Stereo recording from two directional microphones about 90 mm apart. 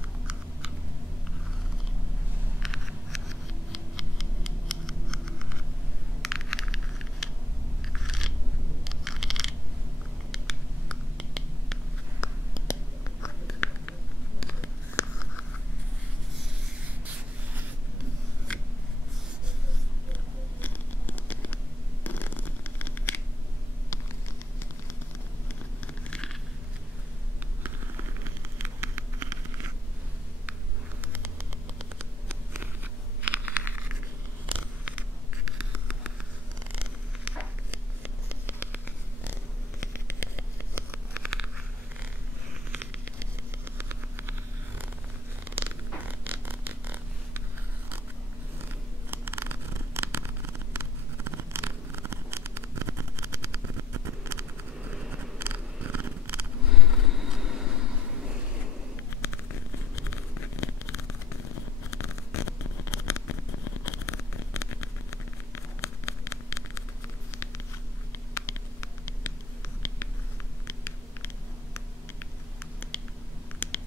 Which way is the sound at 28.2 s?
25° right (ahead or behind).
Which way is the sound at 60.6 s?
30° left (ahead or behind).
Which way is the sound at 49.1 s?
25° right (ahead or behind).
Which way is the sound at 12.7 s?
30° left (ahead or behind).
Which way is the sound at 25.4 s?
15° left (ahead or behind).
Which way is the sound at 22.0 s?
20° left (ahead or behind).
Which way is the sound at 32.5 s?
25° right (ahead or behind).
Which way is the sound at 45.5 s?
20° right (ahead or behind).